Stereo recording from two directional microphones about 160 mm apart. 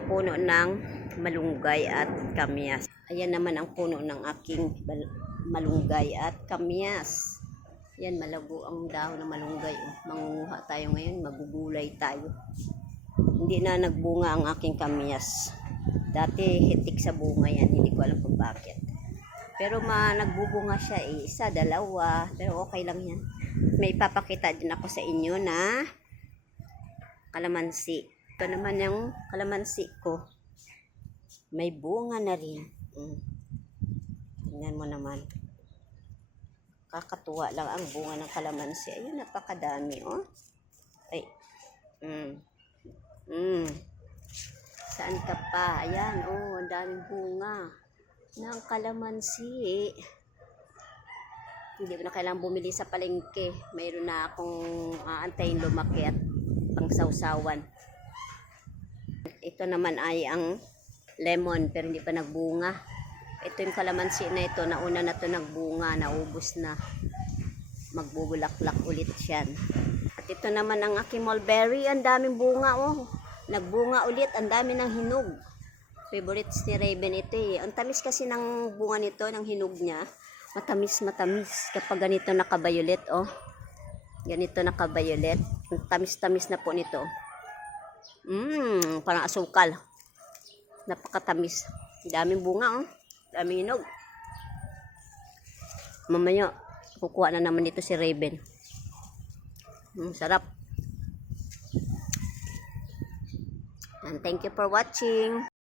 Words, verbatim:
puno ng malunggay at kamyas. Ayan naman ang puno ng aking malunggay at kamyas. Yan, malago ang dahon ng malunggay. Mangunguha tayo ngayon, magugulay tayo. Hindi na nagbunga ang aking kamyas. Dati hitik sa bunga yan, hindi ko alam kung bakit. Pero ma, nagbubunga siya eh, isa, dalawa, pero okay lang yan. May ipapakita din ako sa inyo na kalamansi. Ito naman yung kalamansi ko. May bunga na rin. Hmm. Tingnan mo naman. Kakatuwa lang ang bunga ng kalamansi. Ayun, napakadami, oh. Ay. Mm. Mm. Saan ka pa? Ayan, oh, ang daming bunga ng kalamansi. Hindi ko na kailangang bumili sa palengke. Mayroon na akong aantayin lumaki at pangsawsawan. Ito naman ay ang lemon, pero hindi pa nagbunga. Ito yung kalamansi na ito, nauna na ito nagbunga, naubos na. Magbubulaklak ulit siyan. At ito naman ang aking mulberry, ang daming bunga, oh. Nagbunga ulit, ang dami ng hinog. Favorites ni Raven ito eh. Ang tamis kasi ng bunga nito, ng hinog niya. Matamis, matamis. Kapag ganito naka-violet, oh. Ganito naka-violet. Ang tamis-tamis na po nito. Mmm, parang asukal. Napakatamis. Daming bunga, oh. Daming hinog. Mamaya, kukuha na naman dito si Raven. Mm, sarap. And thank you for watching.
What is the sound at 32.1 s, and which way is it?
Speech, centre (ahead or behind).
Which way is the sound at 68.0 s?
20° left (ahead or behind).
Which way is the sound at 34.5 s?
5° left (ahead or behind).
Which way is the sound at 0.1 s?
Centre (ahead or behind).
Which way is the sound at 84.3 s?
15° left (ahead or behind).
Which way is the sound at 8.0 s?
20° left (ahead or behind).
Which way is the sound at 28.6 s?
10° left (ahead or behind).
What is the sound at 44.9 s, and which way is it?
Speech, 15° left (ahead or behind).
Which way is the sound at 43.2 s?
10° left (ahead or behind).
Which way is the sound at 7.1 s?
10° right (ahead or behind).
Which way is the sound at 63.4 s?
Centre (ahead or behind).